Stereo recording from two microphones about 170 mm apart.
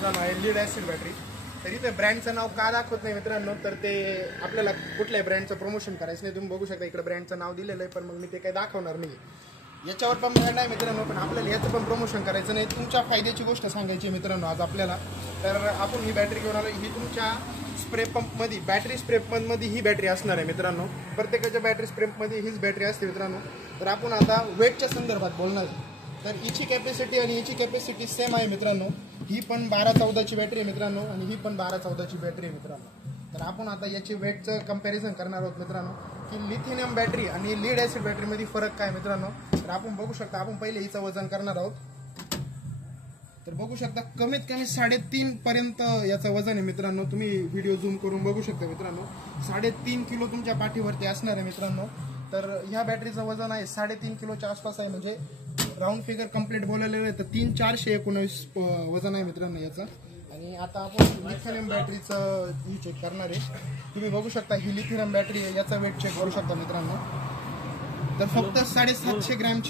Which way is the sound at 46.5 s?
75° right (ahead or behind).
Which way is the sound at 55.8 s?
50° right (ahead or behind).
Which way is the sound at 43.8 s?
65° right (ahead or behind).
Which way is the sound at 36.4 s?
25° right (ahead or behind).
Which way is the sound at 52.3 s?
25° right (ahead or behind).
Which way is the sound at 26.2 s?
30° right (ahead or behind).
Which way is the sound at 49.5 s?
70° right (ahead or behind).